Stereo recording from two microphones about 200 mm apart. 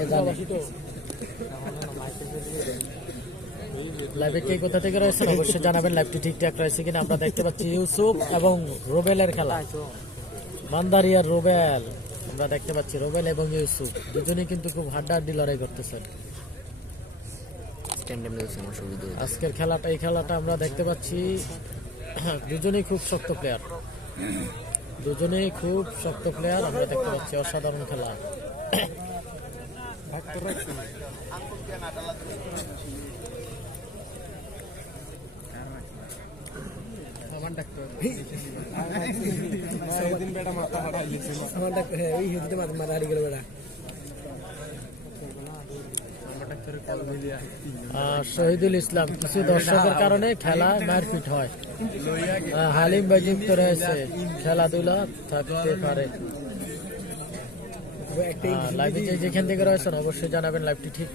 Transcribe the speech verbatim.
লাইভে কে কোথা থেকে রয়েছেন অবশ্যই জানাবেন। লাইভটি ঠিকঠাক রয়েছে কিনা। আমরা দেখতে পাচ্ছি ইউসুফ এবং রুবেলের খেলা, মান্দারিয়ার রুবেল। আমরা দেখতে পাচ্ছি রুবেল এবং ইউসুফ দুজনেই কিন্তু খুব হাড্ডাহাড্ডি লড়াই করতেছেন। আজকের খেলাটা এই খেলাটা আমরা দেখতে পাচ্ছি দুজনেই খুব শক্ত প্লেয়ার, দুজনেই খুব শক্ত প্লেয়ার। আমরা দেখতে পাচ্ছি অসাধারণ খেলা। শহীদুল ইসলাম কিছু দর্শকের কারণে খেলা মারপিট হয়। হালিম ভাই যুক্ত রয়েছে, খেলাধুলা থাকতে পারে। লাইভে যেখান থেকে রয়েছেন অবশ্যই জানাবেন। লাইভটি ঠিক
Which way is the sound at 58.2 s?
45° left (ahead or behind).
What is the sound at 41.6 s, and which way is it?
A man's voice, 50° left (ahead or behind).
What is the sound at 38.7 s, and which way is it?
Speech, 60° left (ahead or behind).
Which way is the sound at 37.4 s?
50° left (ahead or behind).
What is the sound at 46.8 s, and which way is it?
A man's voice, 55° left (ahead or behind).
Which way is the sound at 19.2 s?
45° left (ahead or behind).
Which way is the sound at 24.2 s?
60° right (ahead or behind).